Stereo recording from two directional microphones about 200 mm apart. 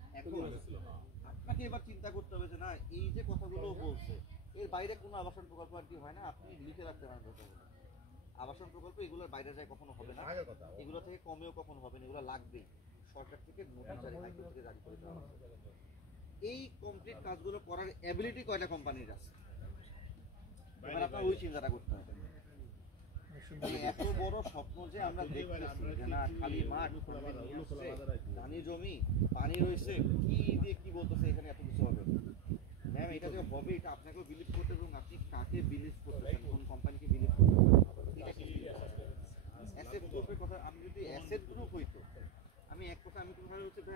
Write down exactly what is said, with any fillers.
এখন আপনাকে এবার চিন্তা করতে হবে যে না এই যে কথাগুলো বলছে এর বাইরে কোনো আবাসন প্রকল্প আর কি হয় না, আপনি লিখে রাখতে পারেন কথাগুলো। আবাসন প্রকল্প এগুলোর বাইরে যায় কখনো হবে না, এগুলো থেকে কমেও কখনো হবে না, এগুলো লাগবেই। সরকার থেকে নোটিশ জারি হাইকোর্ট থেকে জারি করে দেওয়া হবে। এই কমপ্লিট কাজগুলো করার অ্যাবিলিটি কয়টা কোম্পানির আছে, এবার আপনার ওই চিন্তাটা করতে হবে। এত বড় স্বপ্ন যে আমরা দেখতেছি যে না খালি মাঠ, ধানি জমি, পানি রয়েছে, কি দিয়ে কি বলতেছে এখানে এত কিছু হবে। ম্যাম এটা যে হবে এটা আপনাকেও বিলিভ করতে এবং আপনি কাকে বিলিভ করতেছেন, কোন কোম্পানিকে বিলিভ করতেছেন। অ্যাসেট গ্রুপের কথা, আমি যদি অ্যাসেট গ্রুপ হইতো আমি এক কথা আমি কোথায় হচ্ছে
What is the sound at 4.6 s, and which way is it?
A man's voice, 25° left (ahead or behind).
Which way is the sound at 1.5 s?
40° left (ahead or behind).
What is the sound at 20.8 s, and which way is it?
Speech, 40° left (ahead or behind).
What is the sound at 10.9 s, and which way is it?
Speech, 35° left (ahead or behind).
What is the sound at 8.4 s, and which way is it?
Speech, 30° left (ahead or behind).